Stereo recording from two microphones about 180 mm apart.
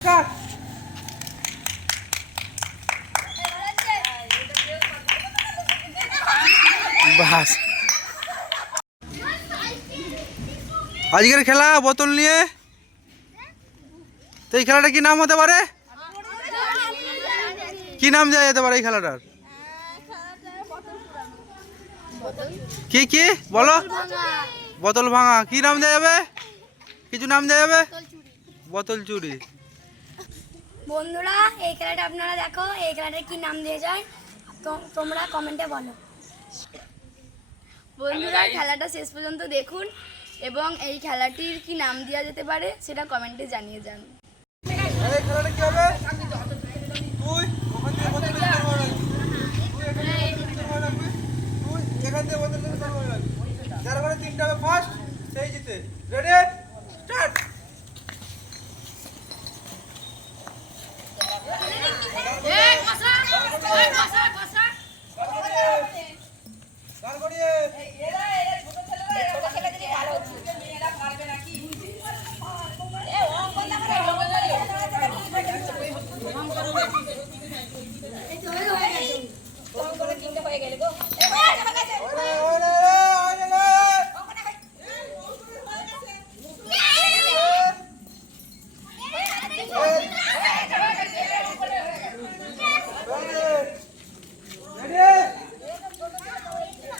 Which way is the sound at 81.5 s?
20° right (ahead or behind).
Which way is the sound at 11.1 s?
Centre (ahead or behind).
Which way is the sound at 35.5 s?
15° right (ahead or behind).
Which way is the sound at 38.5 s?
10° right (ahead or behind).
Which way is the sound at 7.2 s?
10° right (ahead or behind).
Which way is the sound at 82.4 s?
30° right (ahead or behind).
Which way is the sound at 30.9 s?
15° right (ahead or behind).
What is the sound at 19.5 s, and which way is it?
Child singing, 35° right (ahead or behind).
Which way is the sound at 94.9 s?
45° right (ahead or behind).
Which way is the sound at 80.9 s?
Centre (ahead or behind).